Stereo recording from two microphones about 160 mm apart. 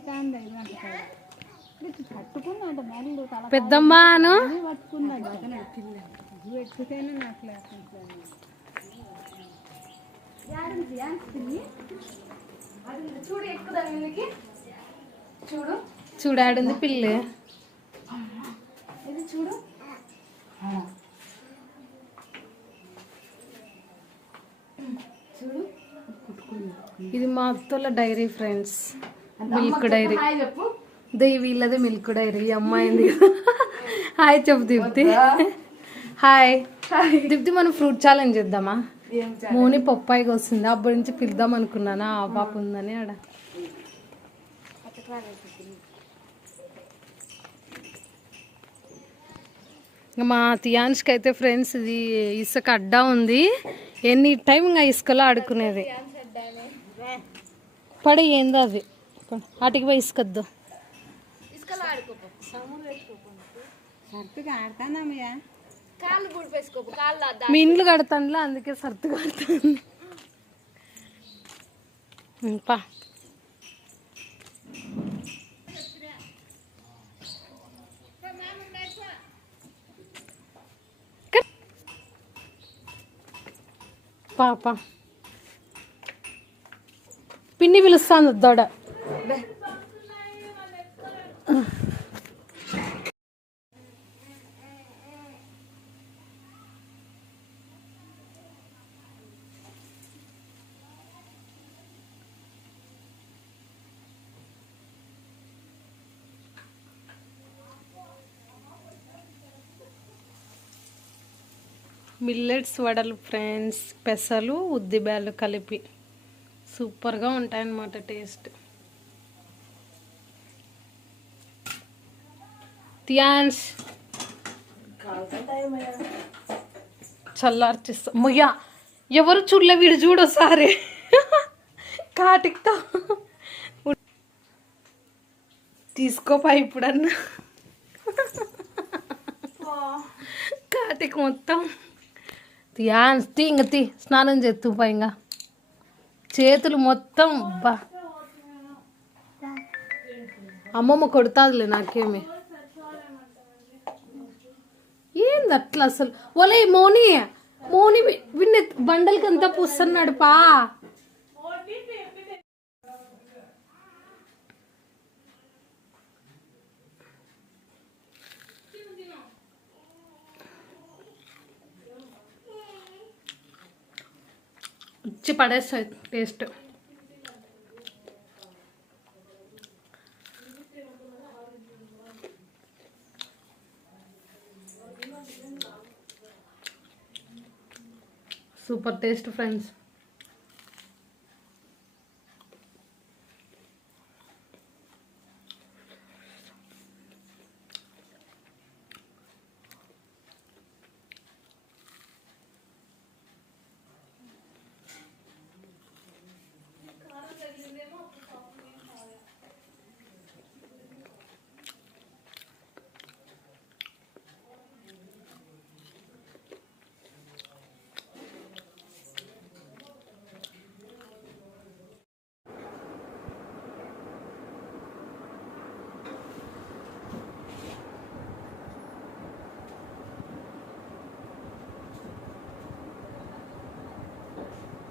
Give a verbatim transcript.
పెద్దమ్మాను చూడు చూడాడుంది పిల్ల ఇది చూడు చూడు ఇది మా అత్తోళ్ళ dairy friends milk dairy they వీళ్ళదే milk dairy అమ్మాయింది hi చెప్పు దీప్తి హాయ్ దీప్తి మనం ఫ్రూట్ ఛాలెంజ్ చేద్దామా మోని పప్పాయికి వస్తుంది అప్పటి నుంచి పిలుద్దాం అనుకున్నానా ఆ పాప ఉందని ఆడ మా తియాన్ష్కి అయితే ఫ్రెండ్స్ ఇది ఇసుక అడ్డా ఉంది ఎనీ టైం ఇంకా ఇసుకలో ఆడుకునేది పడి ఏందో అది వాటికి పోయి ఇసుకద్దు మీ ఇండ్లు కడతానులే అందుకే సర్తు కడతాను పా పాప పిన్ని పిలుస్తాను దొడ మిల్లెట్స్ వడలు ఫ్రెండ్స్ పెసలు ఉద్దిబ్యాలు కలిపి సూపర్గా ఉంటాయన్నమాట టేస్ట్ తియాన్స్ చల్లార్చిస్తా ముయ్యా ఎవరు చూడలే వీడు చూడోసారి కాటిక్తో తీసుకోపా ఇప్పుడన్నా కాటికి మొత్తం తియాన్స్ తీ ఇంక తీ స్నానం చేస్తుపా ఇంకా చేతులు మొత్తం బా అమ్మమ్మ కొడుతాదిలే నాకేమి ఏంది అట్లా అసలు ఓలే మోని మోని విన్న బండలకి అంతా పూస్తున్నాడు పా ఇచ్చి పడేస్తాయి టేస్ట్ సూపర్ టేస్ట్ ఫ్రెండ్స్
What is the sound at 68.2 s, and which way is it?
Speech, 5° right (ahead or behind).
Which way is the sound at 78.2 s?
55° right (ahead or behind).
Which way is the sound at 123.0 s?
5° right (ahead or behind).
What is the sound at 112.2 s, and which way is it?
A woman's voice, 5° right (ahead or behind).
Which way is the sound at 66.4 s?
65° right (ahead or behind).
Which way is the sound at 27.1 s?
10° left (ahead or behind).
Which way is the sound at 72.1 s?
5° right (ahead or behind).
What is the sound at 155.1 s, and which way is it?
A woman's voice, 20° left (ahead or behind).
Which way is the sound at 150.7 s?
15° left (ahead or behind).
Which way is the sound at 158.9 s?
5° right (ahead or behind).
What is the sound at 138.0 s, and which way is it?
Cat, 10° right (ahead or behind).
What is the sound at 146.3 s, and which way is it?
A woman's voice, 10° left (ahead or behind).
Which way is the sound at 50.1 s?
5° right (ahead or behind).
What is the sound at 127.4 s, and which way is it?
A woman's voice, 5° right (ahead or behind).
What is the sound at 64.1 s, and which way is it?
Speech, 55° right (ahead or behind).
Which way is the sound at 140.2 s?
Centre (ahead or behind).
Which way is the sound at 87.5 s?
5° left (ahead or behind).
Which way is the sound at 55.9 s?
55° left (ahead or behind).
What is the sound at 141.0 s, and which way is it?
A woman's voice, 5° right (ahead or behind).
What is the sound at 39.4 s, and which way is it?
A woman's voice, 15° left (ahead or behind).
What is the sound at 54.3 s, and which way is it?
A woman's voice, 35° right (ahead or behind).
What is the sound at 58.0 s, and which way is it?
Speech, 30° right (ahead or behind).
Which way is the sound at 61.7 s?
55° right (ahead or behind).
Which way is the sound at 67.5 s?
10° right (ahead or behind).